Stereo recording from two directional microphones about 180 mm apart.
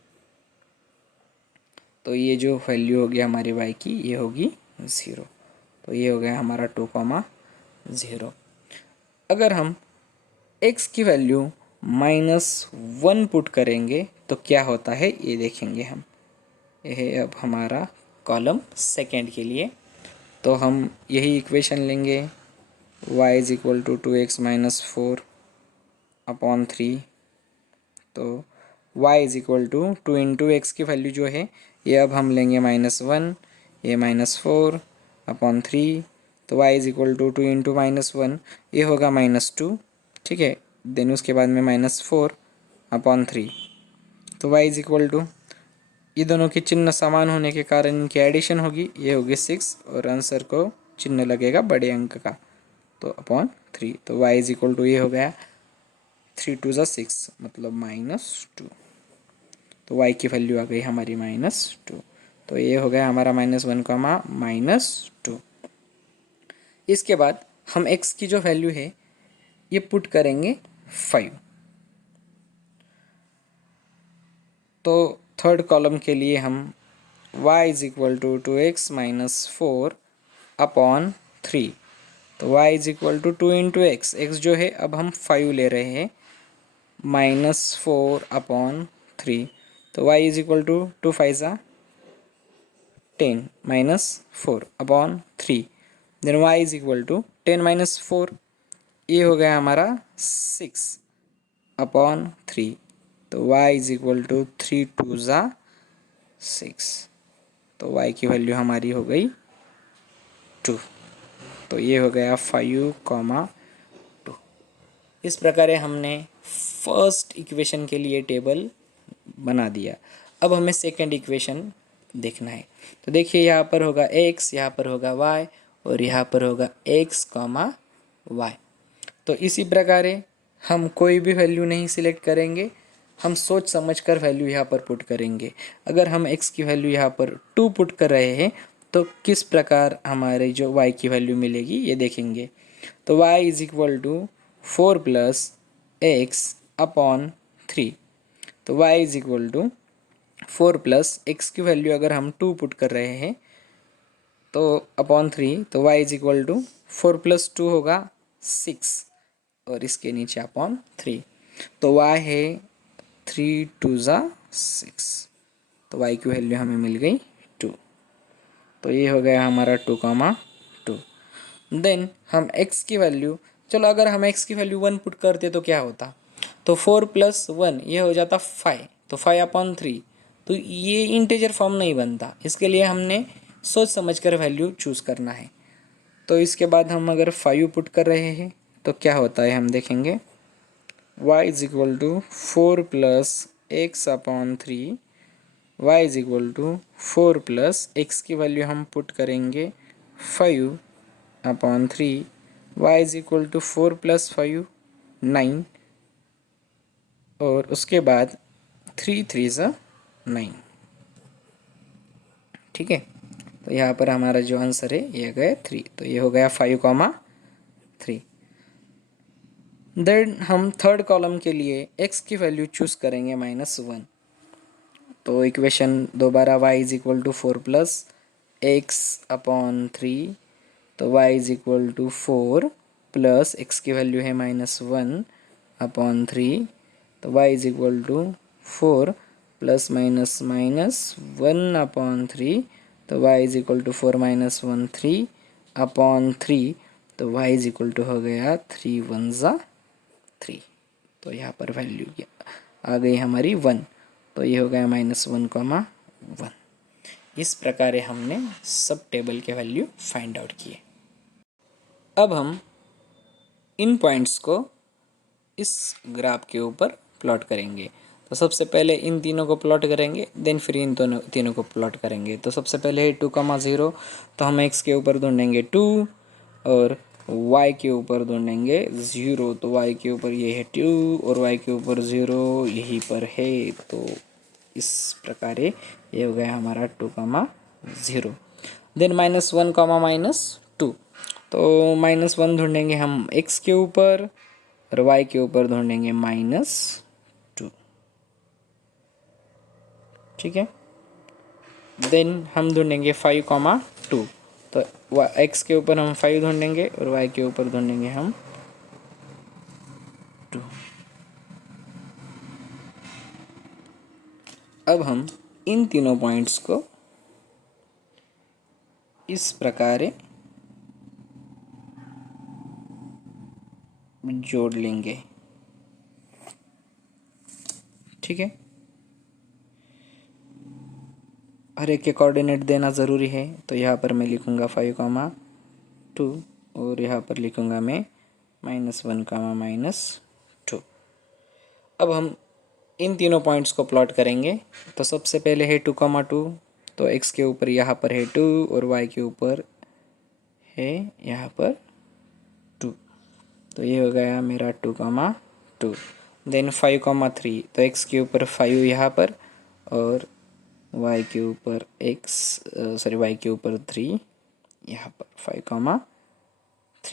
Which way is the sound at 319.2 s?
40° left (ahead or behind).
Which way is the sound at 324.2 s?
40° left (ahead or behind).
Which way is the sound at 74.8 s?
55° left (ahead or behind).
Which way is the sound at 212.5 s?
60° left (ahead or behind).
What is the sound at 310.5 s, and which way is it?
Vehicle, 40° left (ahead or behind).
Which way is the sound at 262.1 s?
35° left (ahead or behind).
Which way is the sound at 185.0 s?
55° left (ahead or behind).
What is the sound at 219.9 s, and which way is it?
Speech, 60° left (ahead or behind).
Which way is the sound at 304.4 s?
45° left (ahead or behind).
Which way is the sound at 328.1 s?
45° left (ahead or behind).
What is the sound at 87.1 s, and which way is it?
Speech, 55° left (ahead or behind).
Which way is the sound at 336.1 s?
40° left (ahead or behind).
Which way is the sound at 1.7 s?
50° left (ahead or behind).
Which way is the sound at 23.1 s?
60° left (ahead or behind).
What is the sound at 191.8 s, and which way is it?
Speech, 60° left (ahead or behind).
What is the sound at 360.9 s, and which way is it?
Speech, 40° left (ahead or behind).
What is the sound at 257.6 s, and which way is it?
Speech, 45° left (ahead or behind).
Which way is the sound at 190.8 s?
60° left (ahead or behind).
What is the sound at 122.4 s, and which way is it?
Speech, 50° left (ahead or behind).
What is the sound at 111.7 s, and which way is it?
Speech, 55° left (ahead or behind).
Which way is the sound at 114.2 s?
40° left (ahead or behind).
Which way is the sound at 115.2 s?
40° left (ahead or behind).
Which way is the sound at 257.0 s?
40° left (ahead or behind).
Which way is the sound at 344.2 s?
40° left (ahead or behind).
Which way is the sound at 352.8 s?
40° left (ahead or behind).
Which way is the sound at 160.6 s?
45° left (ahead or behind).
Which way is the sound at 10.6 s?
60° left (ahead or behind).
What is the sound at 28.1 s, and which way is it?
Speech, 60° left (ahead or behind).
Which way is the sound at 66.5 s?
55° left (ahead or behind).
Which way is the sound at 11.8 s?
45° left (ahead or behind).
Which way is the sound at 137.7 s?
50° left (ahead or behind).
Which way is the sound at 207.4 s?
60° left (ahead or behind).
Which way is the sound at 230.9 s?
55° left (ahead or behind).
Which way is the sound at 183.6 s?
40° left (ahead or behind).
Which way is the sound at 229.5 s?
50° left (ahead or behind).